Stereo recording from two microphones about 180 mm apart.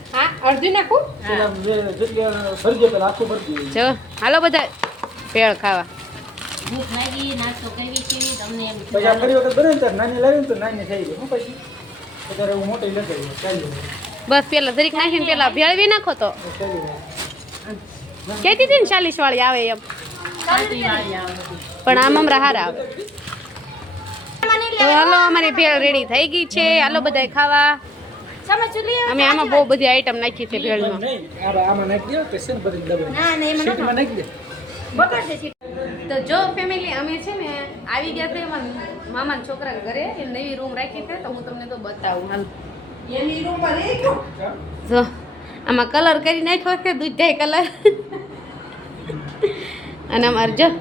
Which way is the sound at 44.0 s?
5° right (ahead or behind).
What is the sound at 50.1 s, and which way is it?
A woman's voice, 5° right (ahead or behind).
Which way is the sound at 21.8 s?
10° right (ahead or behind).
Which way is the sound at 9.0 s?
15° right (ahead or behind).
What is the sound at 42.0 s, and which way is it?
A woman's voice, 40° left (ahead or behind).